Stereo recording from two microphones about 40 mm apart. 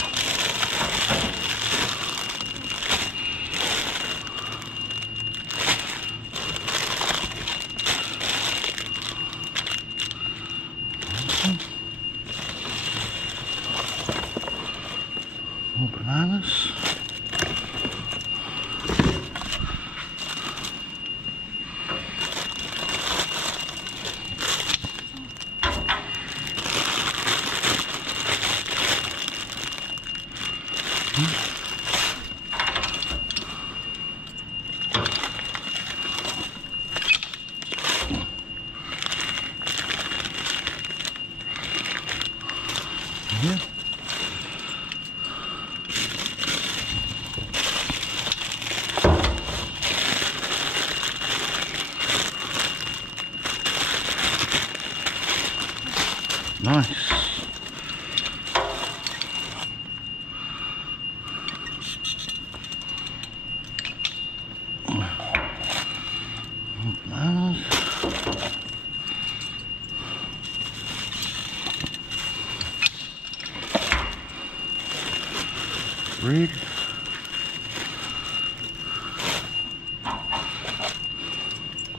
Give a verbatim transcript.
More bananas. Yeah. Nice. Bananas. Bread.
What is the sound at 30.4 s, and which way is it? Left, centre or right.
Crumpling, right.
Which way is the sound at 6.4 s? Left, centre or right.
Right.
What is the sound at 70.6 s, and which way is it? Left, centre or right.
Vehicle, right.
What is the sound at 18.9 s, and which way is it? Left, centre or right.
Thunk, right.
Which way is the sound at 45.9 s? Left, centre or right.
Right.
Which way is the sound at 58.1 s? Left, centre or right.
Right.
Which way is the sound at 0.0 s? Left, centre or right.
Right.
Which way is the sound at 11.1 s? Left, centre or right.
Right.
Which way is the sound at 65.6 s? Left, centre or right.
Right.